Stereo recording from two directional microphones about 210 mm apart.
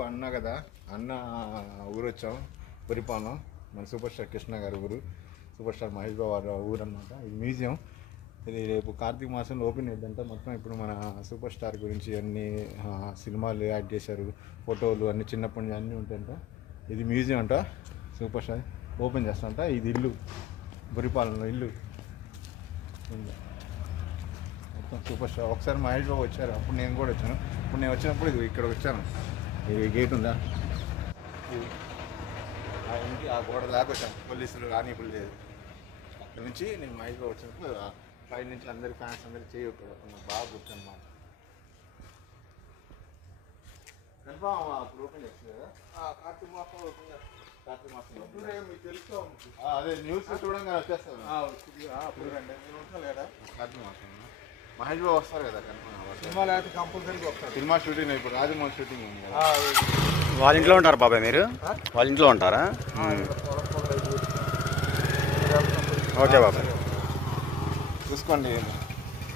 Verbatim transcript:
అన్న కదా అన్న ఊరు వచ్చాం పురిపాలెం మన సూపర్ స్టార్ కృష్ణ గారి ఊరు సూపర్ స్టార్ మహేష్ బాబు గారి ఊరు అనమాట. ఇది మ్యూజియం. ఇది రేపు కార్తీక మాసంలో ఓపెన్ అయ్యిందంటే మొత్తం ఇప్పుడు మన సూపర్ స్టార్ గురించి అన్ని సినిమాలు యాడ్ చేశారు, ఫోటోలు అన్ని చిన్నప్పటి నుంచి అన్నీ ఉంటాయంట. ఇది మ్యూజియం అంట. Super star open చేస్తాంట. ఇది ఇల్లు పురిపాలెంలో ఇల్లు మొత్తం సూపర్ స్టార్. ఒకసారి మహేష్ బాబు వచ్చారు, అప్పుడు నేను కూడా వచ్చాను. ఇప్పుడు నేను వచ్చినప్పుడు ఇది ఇక్కడ వచ్చాను. ఇది గేట్ ఉందా, ఆ ఇంటి ఆ గోడ దాకా వచ్చాను. పోలీసులు రానిప్పుడు లేదు. అక్కడ నుంచి నేను మహేష్ బాబు వచ్చినప్పుడు పై నుంచి అందరి ఫ్యాన్స్ అందరికి చేయకూడదు. బాగా గుర్తున్నమాట. కన్ఫామ్ అప్పుడు ఓపెన్ చేస్తుంది కదా కార్తీక మాసం ఓపెన్ చేస్తుంది. కార్తీక మాసం మీకు తెలుసు, అదే న్యూస్ చూడంగా వచ్చేస్తాను. అప్పుడు రండి, నేను ఉంటాను లేదా కార్తీక మాసం. మహేష్ బాబు వస్తారు కదా సినిమాలు అయితే కంపల్సరీగా వస్తారు. సినిమా షూటింగ్ ఇప్పుడు రాజమౌళి షూటింగ్ ఉంది కదా. వాళ్ళ ఇంట్లో ఉంటారు బాబాయ్ మీరు? వాళ్ళ ఇంట్లో ఉంటారా? ఓకే బాబాయ్ చూసుకోండి.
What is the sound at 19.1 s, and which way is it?
Speech, 50° left (ahead or behind).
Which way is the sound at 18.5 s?
35° left (ahead or behind).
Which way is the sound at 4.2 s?
40° left (ahead or behind).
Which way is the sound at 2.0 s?
35° left (ahead or behind).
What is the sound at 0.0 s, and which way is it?
Speech, 45° left (ahead or behind).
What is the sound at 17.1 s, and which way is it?
Speech, 45° left (ahead or behind).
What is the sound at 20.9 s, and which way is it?
Speech, 35° left (ahead or behind).